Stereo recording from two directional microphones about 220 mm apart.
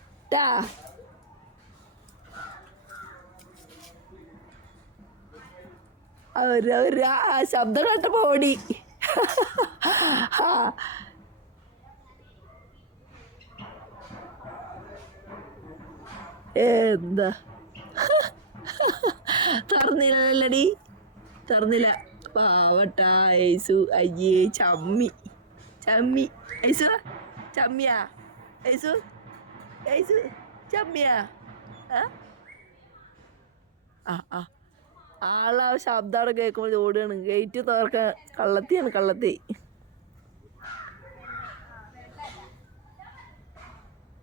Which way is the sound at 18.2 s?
15° right (ahead or behind).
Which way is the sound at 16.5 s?
10° right (ahead or behind).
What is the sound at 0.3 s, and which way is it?
A woman's voice, 15° right (ahead or behind).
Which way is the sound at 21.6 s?
25° right (ahead or behind).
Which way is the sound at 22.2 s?
25° right (ahead or behind).